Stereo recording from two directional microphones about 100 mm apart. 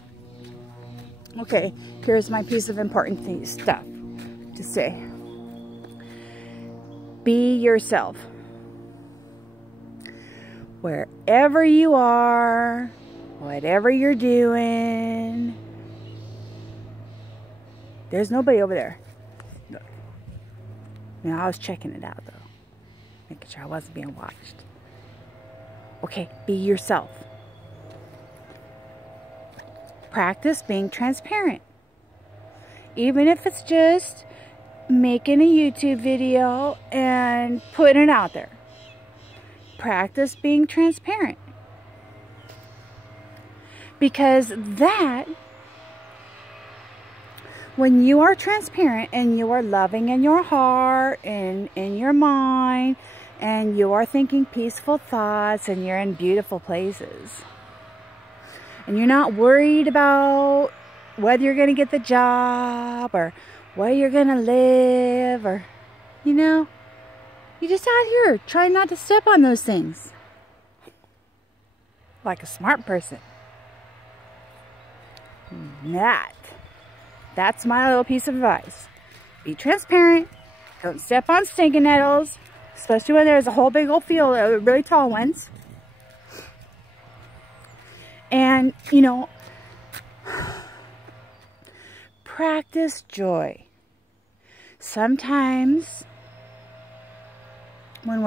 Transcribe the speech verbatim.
Okay, here's my piece of important thing, stuff to say. Be yourself. Wherever you are, whatever you're doing. There's nobody over there. Look. Now, I was checking it out, though. Making sure I wasn't being watched. Okay, be yourself. Practice being transparent. Even if it's just making a YouTube video and putting it out there. Practice being transparent. Because that, when you are transparent and you are loving in your heart and in your mind and you are thinking peaceful thoughts and you're in beautiful places and you're not worried about whether you're going to get the job or where you're going to live or, you know, you just out here trying not to step on those things like a smart person. That, that's my little piece of advice. Be transparent. Don't step on stinking nettles, especially when there's a whole big old field of really tall ones. And, you know, practice joy. Sometimes when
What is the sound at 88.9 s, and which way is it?
Speech, 20° left (ahead or behind).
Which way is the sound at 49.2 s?
35° left (ahead or behind).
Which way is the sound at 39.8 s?
15° left (ahead or behind).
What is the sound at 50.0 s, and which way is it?
Speech, 15° left (ahead or behind).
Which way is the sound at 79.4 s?
20° left (ahead or behind).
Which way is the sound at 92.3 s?
10° left (ahead or behind).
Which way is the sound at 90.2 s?
35° left (ahead or behind).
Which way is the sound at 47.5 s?
35° left (ahead or behind).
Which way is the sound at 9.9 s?
30° left (ahead or behind).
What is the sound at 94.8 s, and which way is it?
Speech, 20° left (ahead or behind).